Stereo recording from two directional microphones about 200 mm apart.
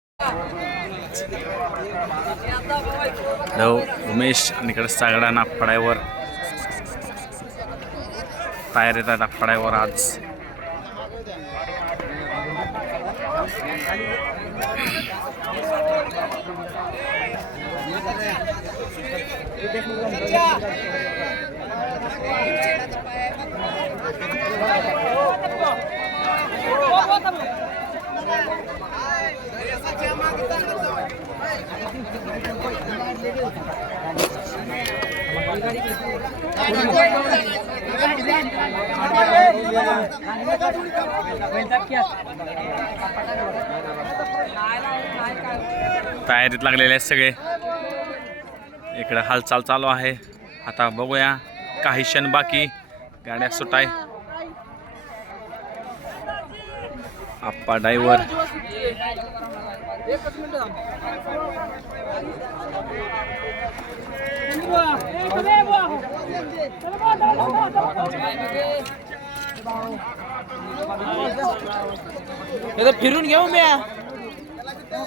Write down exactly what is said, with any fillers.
उमेश आणि इकडे सगळ्या नागपडायवर तयार येतात. नागपडायवर आज तयारीत लागलेले आहेत सगळे. इकडे हालचाल चालू आहे. आता बघूया काही क्षण बाकी गाड्या सुटाय. आप्पा ड्रायव्हर फिरून घेऊ मी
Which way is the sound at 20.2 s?
50° left (ahead or behind).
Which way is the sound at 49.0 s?
Centre (ahead or behind).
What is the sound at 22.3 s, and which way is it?
Speech, 55° left (ahead or behind).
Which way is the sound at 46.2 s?
5° left (ahead or behind).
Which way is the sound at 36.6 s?
45° left (ahead or behind).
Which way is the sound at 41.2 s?
55° left (ahead or behind).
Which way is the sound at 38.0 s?
40° left (ahead or behind).